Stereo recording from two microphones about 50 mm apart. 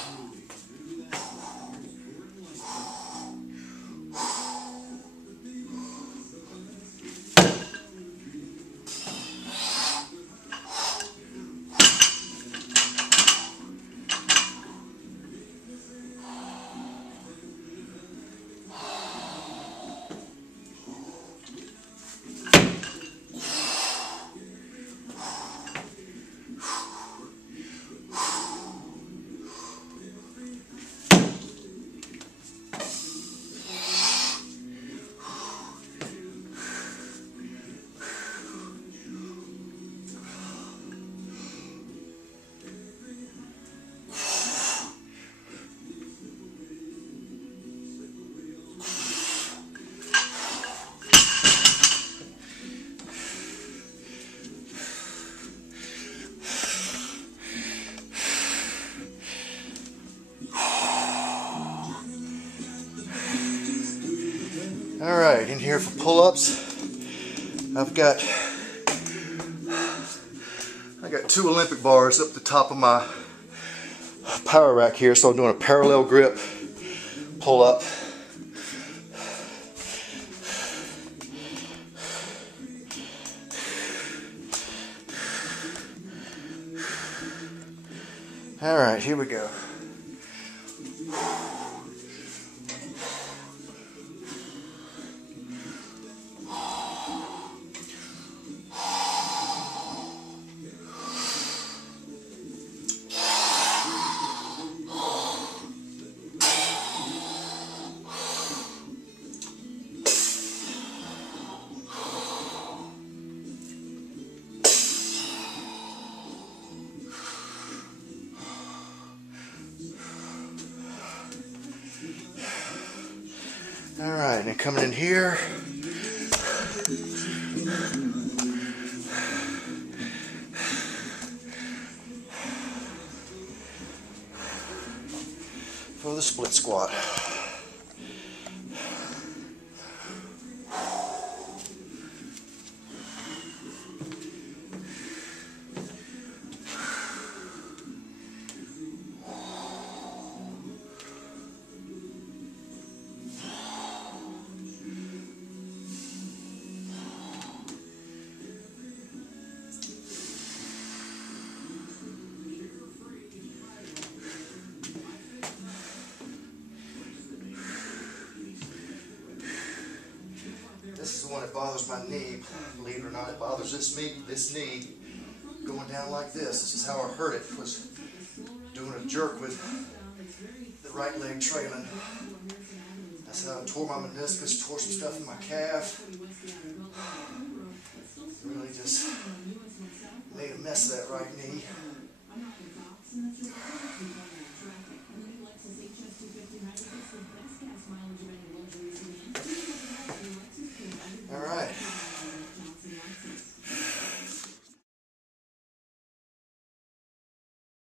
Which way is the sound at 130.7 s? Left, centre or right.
Centre.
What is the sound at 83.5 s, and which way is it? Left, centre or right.
Music, centre.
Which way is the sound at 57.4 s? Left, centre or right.
Right.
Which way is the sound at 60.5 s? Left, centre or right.
Right.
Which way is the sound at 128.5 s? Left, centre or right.
Left.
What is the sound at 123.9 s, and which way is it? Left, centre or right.
Speech, left.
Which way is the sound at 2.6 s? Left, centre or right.
Centre.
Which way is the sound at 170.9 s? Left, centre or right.
Centre.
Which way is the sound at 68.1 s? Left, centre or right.
Left.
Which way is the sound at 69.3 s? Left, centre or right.
Left.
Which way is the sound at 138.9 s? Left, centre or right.
Left.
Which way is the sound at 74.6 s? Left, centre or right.
Left.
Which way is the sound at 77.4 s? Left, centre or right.
Centre.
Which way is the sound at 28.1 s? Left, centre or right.
Centre.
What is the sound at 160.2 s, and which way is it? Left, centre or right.
Vehicle, centre.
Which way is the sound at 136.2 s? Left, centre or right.
Centre.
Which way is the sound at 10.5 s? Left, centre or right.
Centre.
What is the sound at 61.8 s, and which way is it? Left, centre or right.
Music, centre.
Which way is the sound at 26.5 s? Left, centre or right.
Centre.